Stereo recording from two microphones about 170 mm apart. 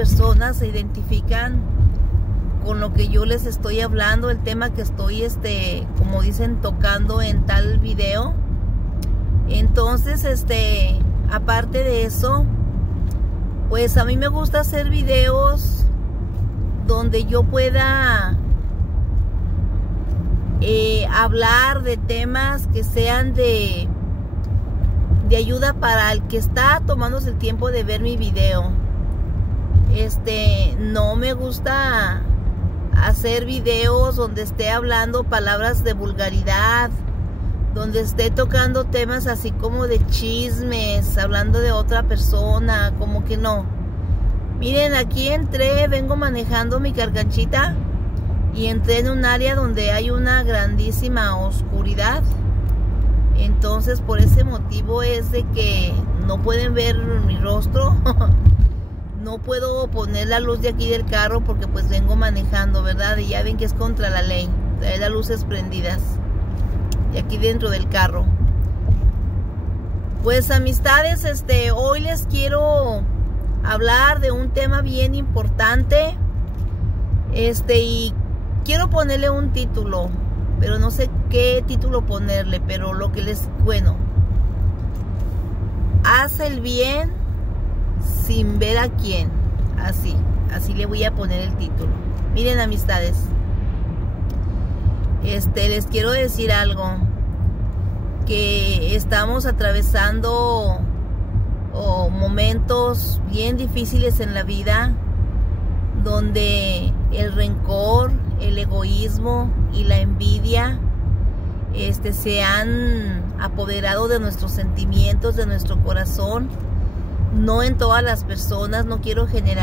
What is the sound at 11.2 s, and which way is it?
Speech, 20° right (ahead or behind).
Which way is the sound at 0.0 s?
20° right (ahead or behind).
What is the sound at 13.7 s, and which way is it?
Speech, 20° right (ahead or behind).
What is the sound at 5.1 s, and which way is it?
Speech, 15° right (ahead or behind).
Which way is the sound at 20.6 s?
20° right (ahead or behind).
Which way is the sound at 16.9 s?
15° right (ahead or behind).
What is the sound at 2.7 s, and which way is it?
Speech, 20° right (ahead or behind).